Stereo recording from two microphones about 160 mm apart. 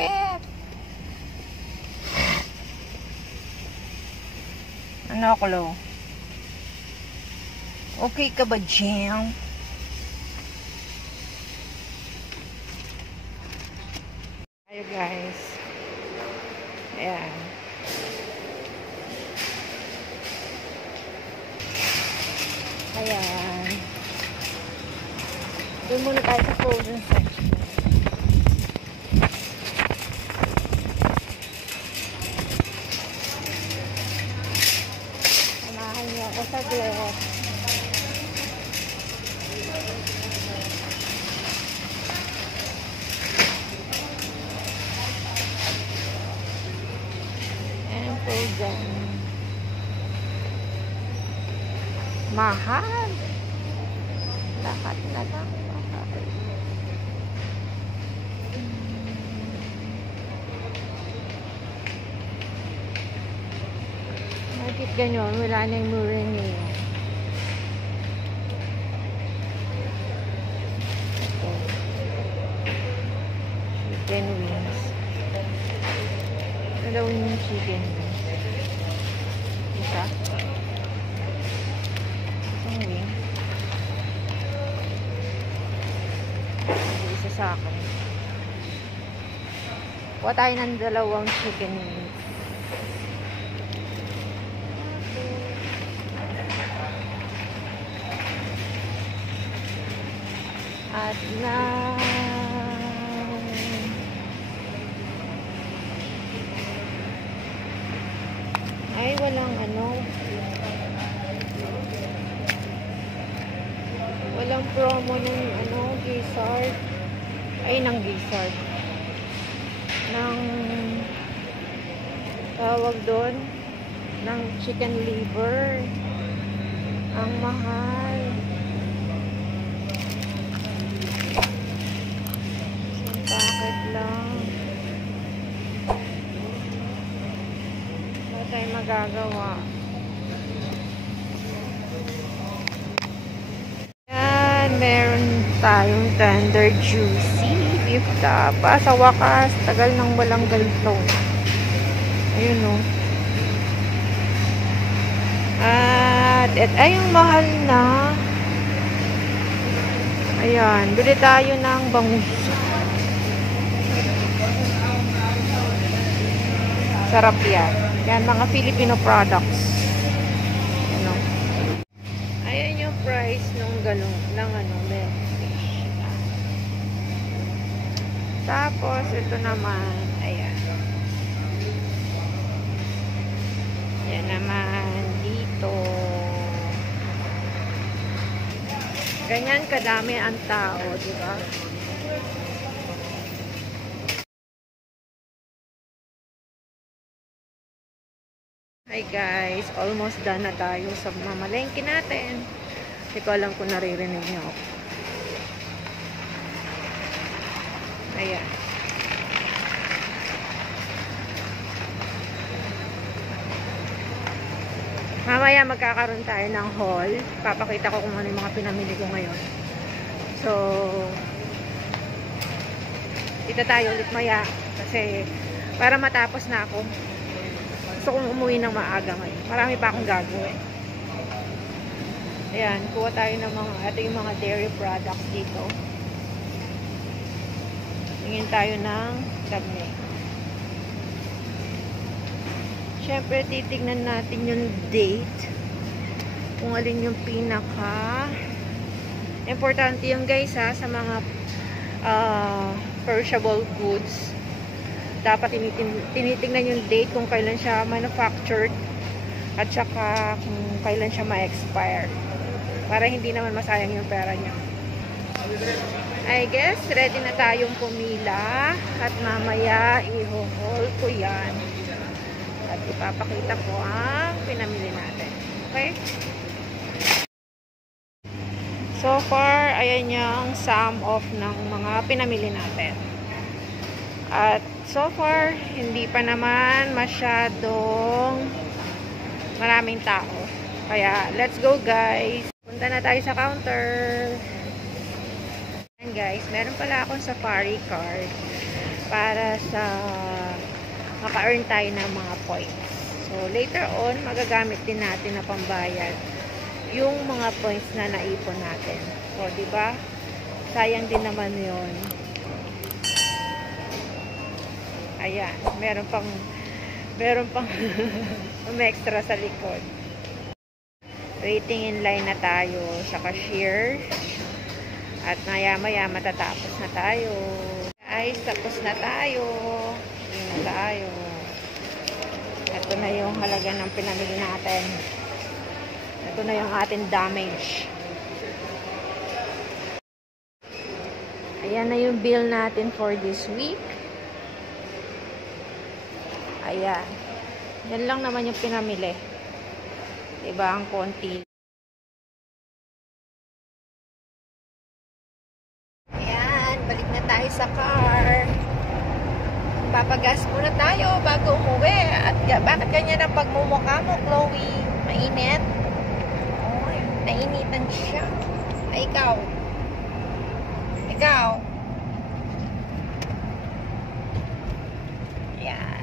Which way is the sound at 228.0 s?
10° right (ahead or behind).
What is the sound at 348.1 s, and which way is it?
A woman's voice, 5° right (ahead or behind).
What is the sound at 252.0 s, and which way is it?
A woman's voice, 5° right (ahead or behind).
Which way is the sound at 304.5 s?
5° right (ahead or behind).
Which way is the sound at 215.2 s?
10° right (ahead or behind).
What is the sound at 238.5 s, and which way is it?
A woman's voice, centre (ahead or behind).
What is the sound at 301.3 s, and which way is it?
Speech, centre (ahead or behind).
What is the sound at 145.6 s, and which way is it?
Speech, 5° left (ahead or behind).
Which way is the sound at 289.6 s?
Centre (ahead or behind).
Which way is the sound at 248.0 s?
5° right (ahead or behind).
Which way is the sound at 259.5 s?
5° right (ahead or behind).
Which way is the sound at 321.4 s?
5° right (ahead or behind).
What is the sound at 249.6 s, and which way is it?
A woman's voice, centre (ahead or behind).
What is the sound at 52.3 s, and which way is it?
Speech, 10° right (ahead or behind).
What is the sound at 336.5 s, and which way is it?
A woman's voice, centre (ahead or behind).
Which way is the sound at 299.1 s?
Centre (ahead or behind).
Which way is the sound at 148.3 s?
5° right (ahead or behind).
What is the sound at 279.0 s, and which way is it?
Speech, centre (ahead or behind).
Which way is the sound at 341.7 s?
5° right (ahead or behind).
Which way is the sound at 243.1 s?
5° right (ahead or behind).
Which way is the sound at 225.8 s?
5° right (ahead or behind).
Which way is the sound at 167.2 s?
5° left (ahead or behind).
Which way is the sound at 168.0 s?
15° left (ahead or behind).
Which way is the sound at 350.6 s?
Centre (ahead or behind).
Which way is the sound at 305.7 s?
5° right (ahead or behind).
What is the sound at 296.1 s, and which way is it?
Speech, centre (ahead or behind).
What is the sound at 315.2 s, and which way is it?
Speech, centre (ahead or behind).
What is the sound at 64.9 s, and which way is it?
A woman's voice, 20° right (ahead or behind).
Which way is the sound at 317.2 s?
10° right (ahead or behind).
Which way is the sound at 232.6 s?
10° left (ahead or behind).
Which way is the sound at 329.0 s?
Centre (ahead or behind).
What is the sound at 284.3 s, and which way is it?
Speech, centre (ahead or behind).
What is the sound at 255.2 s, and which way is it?
Speech, 5° right (ahead or behind).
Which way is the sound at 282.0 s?
Centre (ahead or behind).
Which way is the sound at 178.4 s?
5° left (ahead or behind).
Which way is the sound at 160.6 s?
Centre (ahead or behind).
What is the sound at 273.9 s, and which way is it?
Speech, centre (ahead or behind).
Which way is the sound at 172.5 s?
Centre (ahead or behind).